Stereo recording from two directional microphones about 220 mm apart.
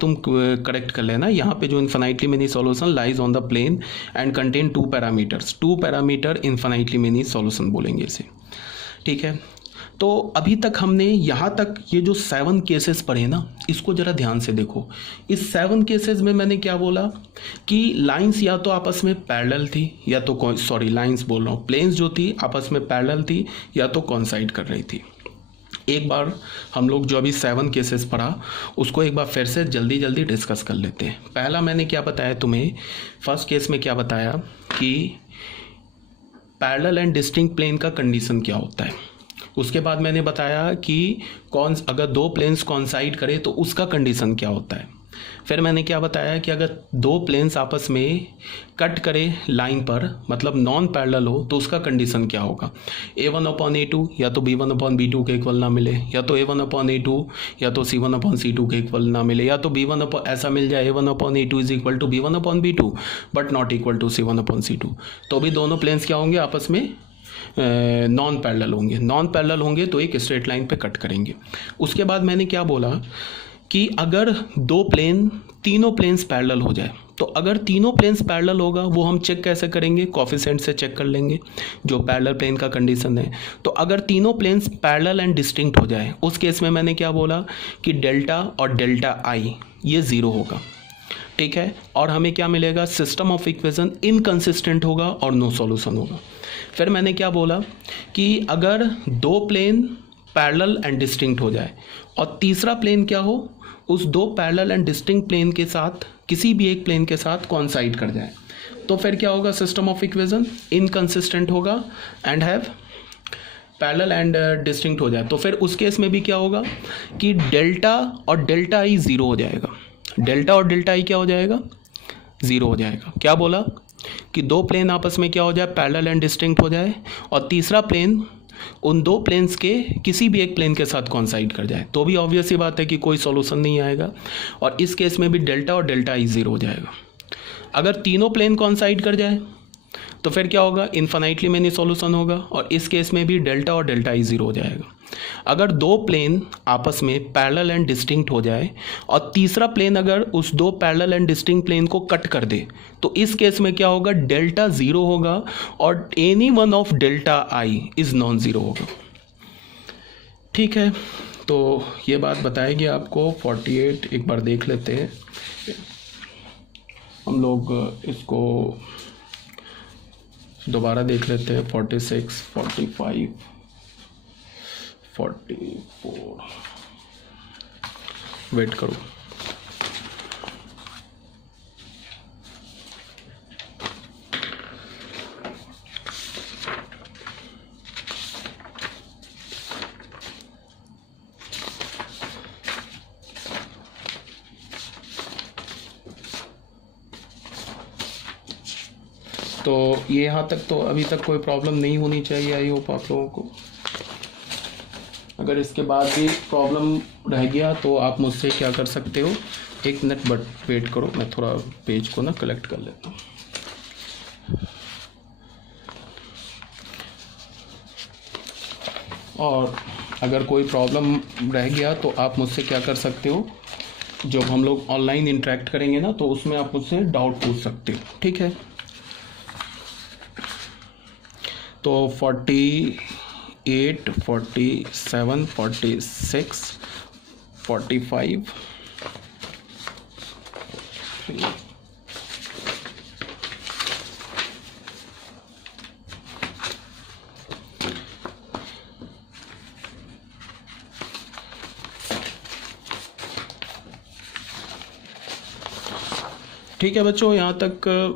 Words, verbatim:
तुम करेक्ट कर लेना। यहाँ पे जो infinitely many solution lies on the plane and contain two parameters, to parameter infinitely many solution बोलेंगे इसे, ठीक है। तो अभी तक हमने यहाँ तक ये जो सेवन केसेस पढ़े ना, इसको ज़रा ध्यान से देखो। इस सेवन केसेस में मैंने क्या बोला कि लाइंस या तो आपस में पैरेलल थी या तो सॉरी लाइंस बोल रहा हूँ, प्लेन्स जो थी आपस में पैरेलल थी या तो कॉन्साइड कर रही थी। एक बार हम लोग जो अभी सेवन केसेस पढ़ा उसको एक बार फिर से जल्दी जल्दी डिस्कस कर लेते हैं। पहला मैंने क्या बताया तुम्हें, फर्स्ट केस में क्या बताया कि पैरेलल एंड डिस्टिंक्ट प्लेन का कंडीशन क्या होता है। उसके बाद मैंने बताया कि कौन अगर दो प्लेन्स कॉन्साइड करे तो उसका कंडीशन क्या होता है। फिर मैंने क्या बताया कि अगर दो प्लेन्स आपस में कट करे लाइन पर, मतलब नॉन पैरेलल हो, तो उसका कंडीशन क्या होगा। ए वन अपॉन ए टू या तो B one upon B to के इक्वल ना मिले, या तो ए वन अपॉन ए टू या तो सी वन अपॉन सी टू के इक्वल ना मिले, या तो बी वन अपॉन ऐसा मिल जाए ए one upon A two is equal to be one upon B to but not equal to C one upon C to, तो भी दोनों प्लेन्स क्या होंगे आपस में नॉन पैरेलल होंगे। नॉन पैरेलल होंगे तो एक स्ट्रेट लाइन पे कट करेंगे। उसके बाद मैंने क्या बोला कि अगर दो प्लेन तीनों प्लेन्स पैरेलल हो जाए, तो अगर तीनों प्लेन्स पैरेलल होगा वो हम चेक कैसे करेंगे, कोफिशिएंट से चेक कर लेंगे, जो पैरेलल प्लेन का कंडीशन है। तो अगर तीनों प्लेन्स पैरेलल एंड डिस्टिंक्ट हो जाए उस केस में मैंने क्या बोला कि डेल्टा और डेल्टा आई ये ज़ीरो होगा, ठीक है। और हमें क्या मिलेगा, सिस्टम ऑफ इक्वेशन इनकंसिस्टेंट होगा और नो सॉल्यूशन होगा। फिर मैंने क्या बोला कि अगर दो प्लेन पैरेलल एंड डिस्टिंक्ट हो जाए और तीसरा प्लेन क्या हो, उस दो पैरेलल एंड डिस्टिंक्ट प्लेन के साथ किसी भी एक प्लेन के साथ कॉन्साइड कर जाए, तो फिर क्या होगा, सिस्टम ऑफ इक्वेशन इनकंसिस्टेंट होगा and have parallel and distinct हो जाए। तो फिर उस केस में भी क्या होगा कि डेल्टा और डेल्टा आई ज़ीरो हो जाएगा। डेल्टा और डेल्टा आई क्या हो जाएगा, ज़ीरो हो जाएगा। क्या बोला कि दो प्लेन आपस में क्या हो जाए, पैरेलल एंड डिस्टिंक्ट हो जाए और तीसरा प्लेन उन दो प्लेन्स के किसी भी एक प्लेन के साथ कॉन्साइड कर जाए, तो भी ऑब्वियस सी बात है कि कोई सॉल्यूशन नहीं आएगा। और इस केस में भी डेल्टा और डेल्टा आई ज़ीरो हो जाएगा। अगर तीनों प्लेन कॉन्साइड कर जाए तो फिर क्या होगा, इन्फिनाइटली मेनी सॉल्यूशन होगा और इस केस में भी डेल्टा और डेल्टा आई ज़ीरो हो जाएगा। अगर दो प्लेन आपस में पैरेलल एंड डिस्टिंक्ट हो जाए और तीसरा प्लेन अगर उस दो पैरेलल एंड डिस्टिंक्ट प्लेन को कट कर दे, तो इस केस में क्या होगा, डेल्टा ज़ीरो होगा और any one of delta I is non zero होगा, ठीक है। तो ये बात बताएगी आपको। अड़तालीस एक बार देख लेते हैं हम लोग, इसको दोबारा देख लेते हैं। छियालीस, पैंतालीस, चौवालीस, वेट करो। तो ये यहाँ तक तो अभी तक कोई प्रॉब्लम नहीं होनी चाहिए, आई होप आप लोगों को। अगर इसके बाद भी प्रॉब्लम रह गया तो आप मुझसे क्या कर सकते हो, एक मिनट बट वेट करो, मैं थोड़ा पेज को ना कलेक्ट कर लेता हूँ। और अगर कोई प्रॉब्लम रह गया तो आप मुझसे क्या कर सकते हो, जब हम लोग ऑनलाइन इंटरेक्ट करेंगे ना तो उसमें आप मुझसे डाउट पूछ सकते हो, ठीक है। तो अड़तालीस, सैंतालीस, छियालीस, पैंतालीस, ठीक है बच्चों, यहाँ तक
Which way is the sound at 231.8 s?
45° left (ahead or behind).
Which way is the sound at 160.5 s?
40° left (ahead or behind).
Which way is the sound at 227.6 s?
40° left (ahead or behind).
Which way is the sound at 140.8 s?
40° left (ahead or behind).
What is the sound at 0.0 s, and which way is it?
Speech, 45° left (ahead or behind).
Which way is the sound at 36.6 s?
45° left (ahead or behind).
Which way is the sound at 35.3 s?
40° left (ahead or behind).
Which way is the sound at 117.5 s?
40° left (ahead or behind).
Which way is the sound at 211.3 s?
40° left (ahead or behind).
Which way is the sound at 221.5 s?
45° left (ahead or behind).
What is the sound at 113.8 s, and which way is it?
Speech, 40° left (ahead or behind).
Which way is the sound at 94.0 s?
40° left (ahead or behind).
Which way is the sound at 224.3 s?
40° left (ahead or behind).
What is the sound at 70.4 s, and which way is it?
Speech, 45° left (ahead or behind).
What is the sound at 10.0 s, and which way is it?
Speech, 40° left (ahead or behind).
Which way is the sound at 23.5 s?
45° left (ahead or behind).